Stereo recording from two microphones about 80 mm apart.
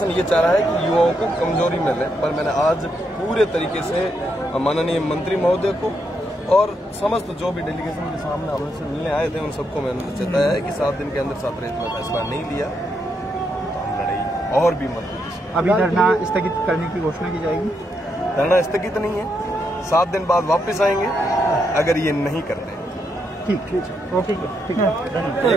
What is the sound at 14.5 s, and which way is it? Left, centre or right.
A man's voice, left.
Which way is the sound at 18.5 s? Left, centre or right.
Left.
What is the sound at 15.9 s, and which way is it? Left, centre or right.
Speech, centre.